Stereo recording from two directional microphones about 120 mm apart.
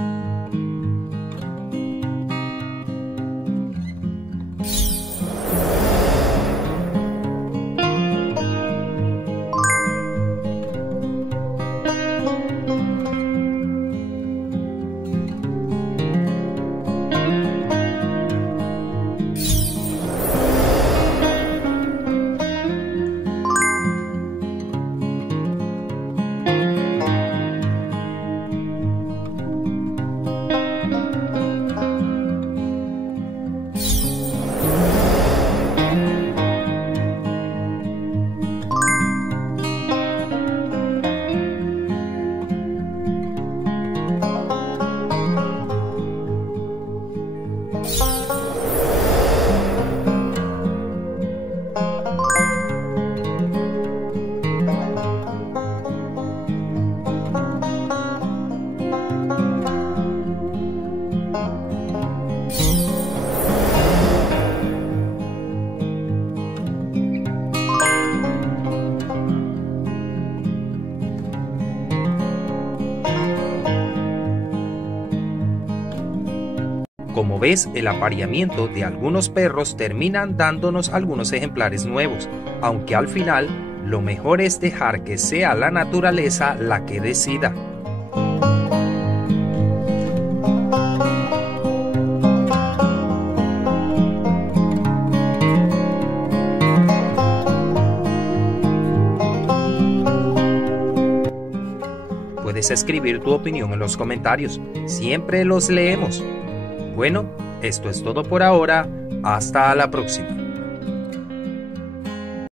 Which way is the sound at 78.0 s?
10° right (ahead or behind).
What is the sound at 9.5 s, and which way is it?
Music, centre (ahead or behind).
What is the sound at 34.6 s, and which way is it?
Music, centre (ahead or behind).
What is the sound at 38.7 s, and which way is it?
Music, centre (ahead or behind).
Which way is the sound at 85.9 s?
15° right (ahead or behind).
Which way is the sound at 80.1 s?
5° right (ahead or behind).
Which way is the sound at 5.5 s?
Centre (ahead or behind).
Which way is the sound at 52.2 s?
Centre (ahead or behind).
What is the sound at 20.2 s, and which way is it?
Music, centre (ahead or behind).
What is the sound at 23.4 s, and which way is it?
Music, centre (ahead or behind).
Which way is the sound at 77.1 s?
10° right (ahead or behind).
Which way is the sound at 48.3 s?
Centre (ahead or behind).